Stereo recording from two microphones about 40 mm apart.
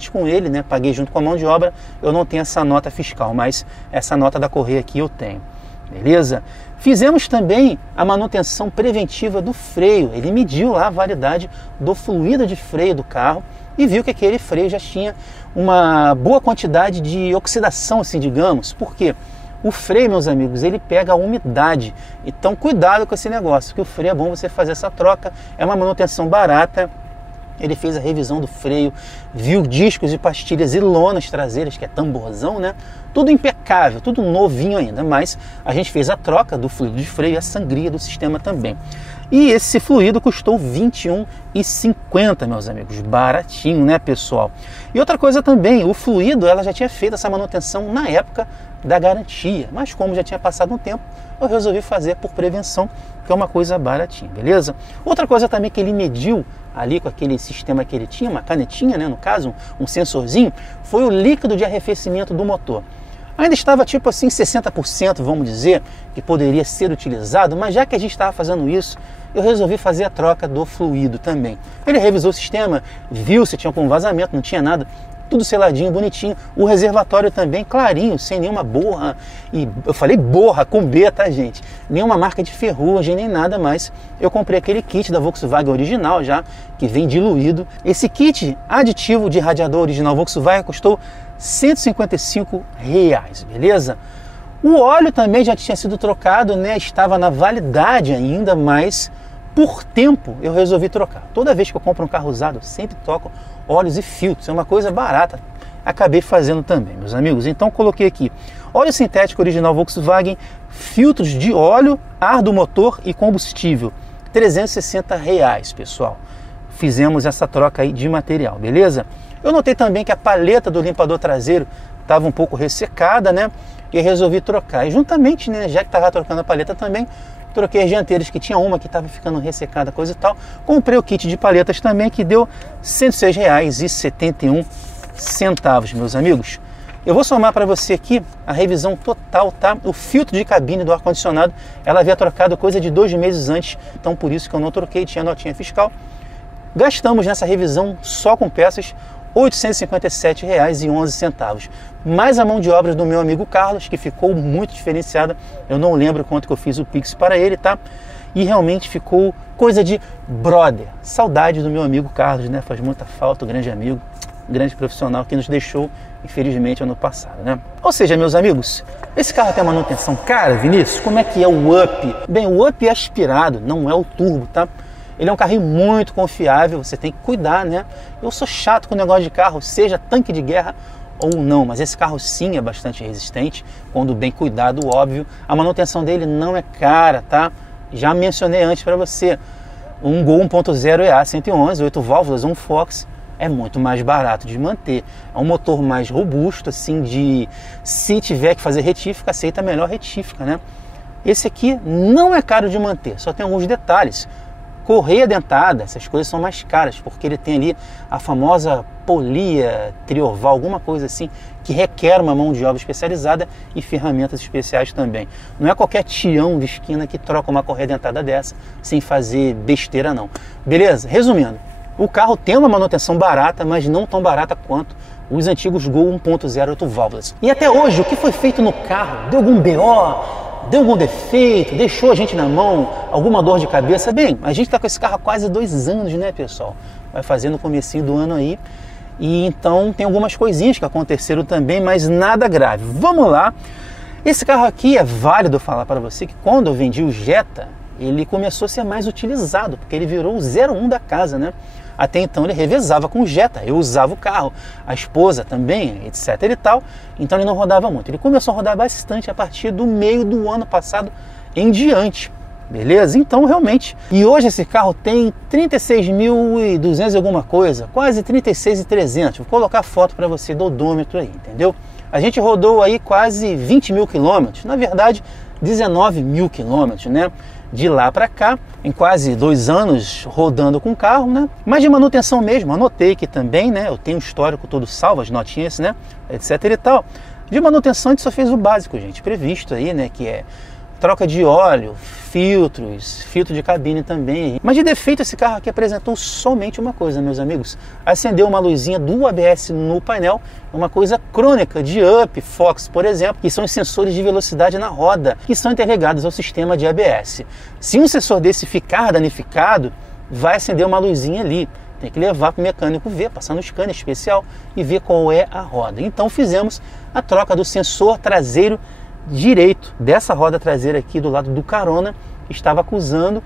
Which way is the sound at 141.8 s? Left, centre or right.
Centre.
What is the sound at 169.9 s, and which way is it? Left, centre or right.
A woman's voice, left.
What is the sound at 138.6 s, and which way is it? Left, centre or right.
A man's voice, centre.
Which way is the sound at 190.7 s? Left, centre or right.
Left.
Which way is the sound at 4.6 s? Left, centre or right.
Centre.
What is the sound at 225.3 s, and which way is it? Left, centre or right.
Speech, left.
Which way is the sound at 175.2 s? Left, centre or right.
Centre.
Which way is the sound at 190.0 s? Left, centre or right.
Centre.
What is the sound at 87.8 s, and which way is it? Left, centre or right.
Speech, centre.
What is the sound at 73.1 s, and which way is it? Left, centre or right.
Speech, left.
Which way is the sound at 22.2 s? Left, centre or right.
Centre.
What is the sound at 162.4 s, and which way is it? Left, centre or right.
Speech, centre.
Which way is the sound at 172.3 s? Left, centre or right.
Centre.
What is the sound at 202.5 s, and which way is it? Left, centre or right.
Speech, centre.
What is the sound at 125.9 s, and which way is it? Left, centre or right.
Speech, centre.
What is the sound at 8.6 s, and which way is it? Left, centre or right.
Speech, centre.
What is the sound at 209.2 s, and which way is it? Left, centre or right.
A man's voice, centre.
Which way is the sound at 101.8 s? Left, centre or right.
Left.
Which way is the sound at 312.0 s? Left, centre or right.
Left.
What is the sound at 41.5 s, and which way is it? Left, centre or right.
Speech, centre.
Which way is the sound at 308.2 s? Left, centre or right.
Left.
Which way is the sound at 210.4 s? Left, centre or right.
Centre.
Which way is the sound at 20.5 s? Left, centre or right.
Left.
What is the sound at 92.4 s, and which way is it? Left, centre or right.
Speech, centre.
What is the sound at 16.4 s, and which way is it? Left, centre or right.
Speech, centre.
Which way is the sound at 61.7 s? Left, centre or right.
Left.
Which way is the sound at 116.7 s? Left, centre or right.
Left.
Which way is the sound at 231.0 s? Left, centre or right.
Centre.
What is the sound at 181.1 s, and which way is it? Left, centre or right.
Speech, centre.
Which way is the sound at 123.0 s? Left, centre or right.
Centre.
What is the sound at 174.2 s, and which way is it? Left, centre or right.
A man's voice, centre.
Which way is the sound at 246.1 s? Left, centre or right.
Left.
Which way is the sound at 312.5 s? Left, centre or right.
Centre.